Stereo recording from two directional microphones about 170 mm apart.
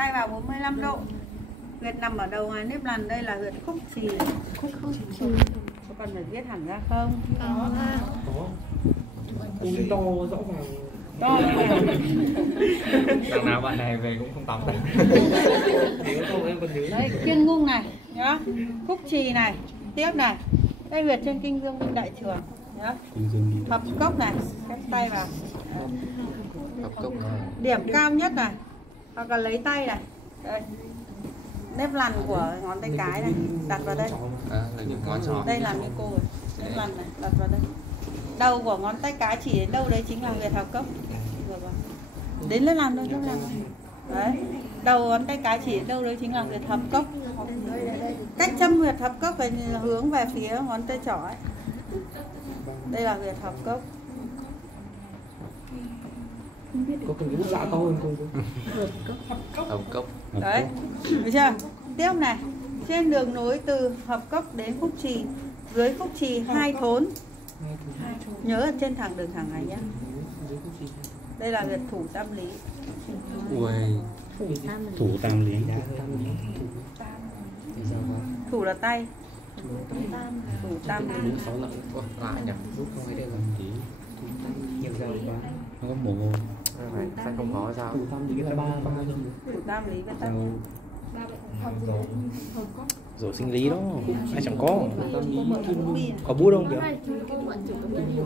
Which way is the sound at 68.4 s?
10° right (ahead or behind).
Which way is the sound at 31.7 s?
15° right (ahead or behind).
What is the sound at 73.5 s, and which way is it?
Speech, 25° right (ahead or behind).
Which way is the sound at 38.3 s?
30° right (ahead or behind).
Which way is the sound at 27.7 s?
15° right (ahead or behind).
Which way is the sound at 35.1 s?
20° right (ahead or behind).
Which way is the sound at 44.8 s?
35° right (ahead or behind).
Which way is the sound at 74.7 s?
50° right (ahead or behind).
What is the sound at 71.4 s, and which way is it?
A woman's voice, 15° right (ahead or behind).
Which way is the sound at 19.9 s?
30° right (ahead or behind).